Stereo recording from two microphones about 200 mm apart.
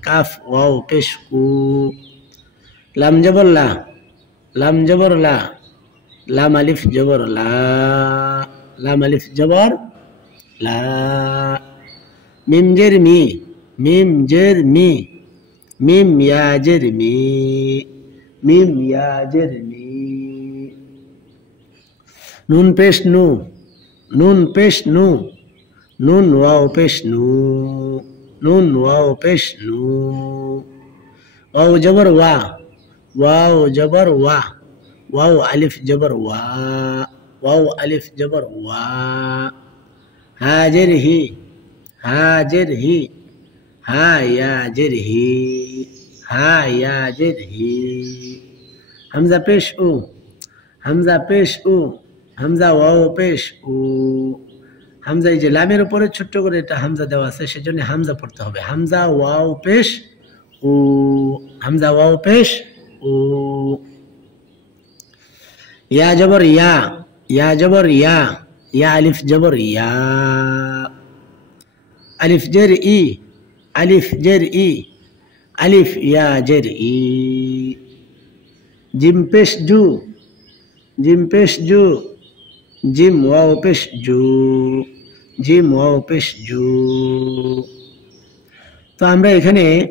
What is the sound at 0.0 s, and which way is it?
Speech, 55° left (ahead or behind).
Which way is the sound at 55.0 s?
60° left (ahead or behind).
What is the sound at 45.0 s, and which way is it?
Mantra, 60° left (ahead or behind).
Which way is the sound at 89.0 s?
55° left (ahead or behind).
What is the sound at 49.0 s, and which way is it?
A man's voice, 60° left (ahead or behind).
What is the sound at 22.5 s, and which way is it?
A man's voice, 55° left (ahead or behind).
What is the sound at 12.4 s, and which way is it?
Speech, 55° left (ahead or behind).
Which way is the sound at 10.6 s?
45° left (ahead or behind).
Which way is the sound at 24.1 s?
55° left (ahead or behind).